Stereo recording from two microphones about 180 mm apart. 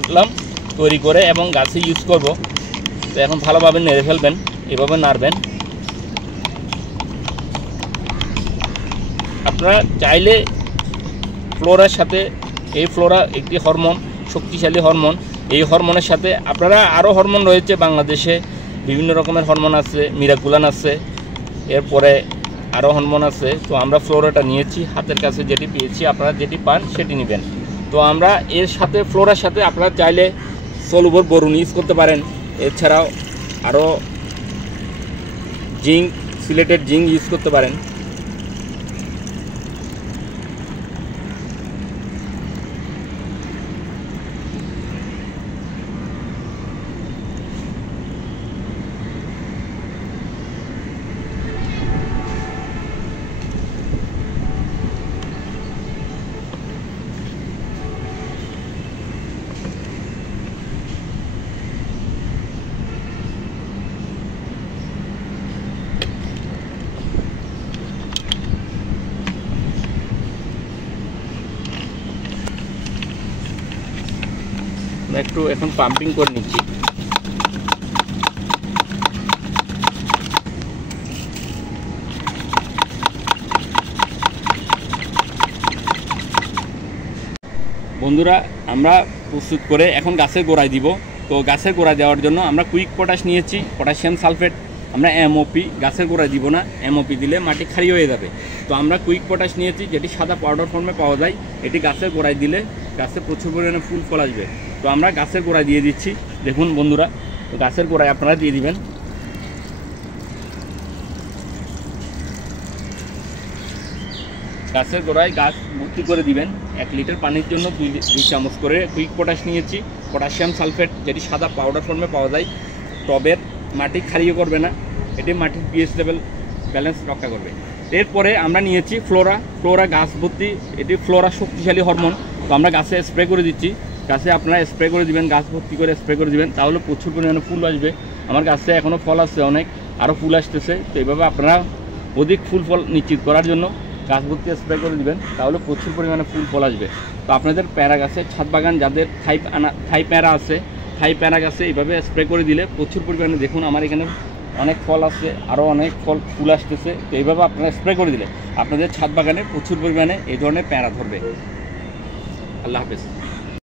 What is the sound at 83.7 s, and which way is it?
Wood, 10° left (ahead or behind).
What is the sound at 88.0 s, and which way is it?
Speech, 45° right (ahead or behind).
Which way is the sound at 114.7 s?
35° right (ahead or behind).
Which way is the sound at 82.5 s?
10° left (ahead or behind).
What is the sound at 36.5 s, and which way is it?
Speech, 45° right (ahead or behind).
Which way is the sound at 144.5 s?
25° right (ahead or behind).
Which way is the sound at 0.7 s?
40° right (ahead or behind).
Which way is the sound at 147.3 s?
40° right (ahead or behind).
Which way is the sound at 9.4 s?
40° right (ahead or behind).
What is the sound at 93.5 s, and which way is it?
Speech, 45° right (ahead or behind).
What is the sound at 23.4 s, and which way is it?
Speech, 40° right (ahead or behind).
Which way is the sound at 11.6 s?
35° right (ahead or behind).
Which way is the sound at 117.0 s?
50° right (ahead or behind).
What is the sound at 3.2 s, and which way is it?
Speech, 40° right (ahead or behind).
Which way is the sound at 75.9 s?
10° left (ahead or behind).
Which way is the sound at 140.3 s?
35° right (ahead or behind).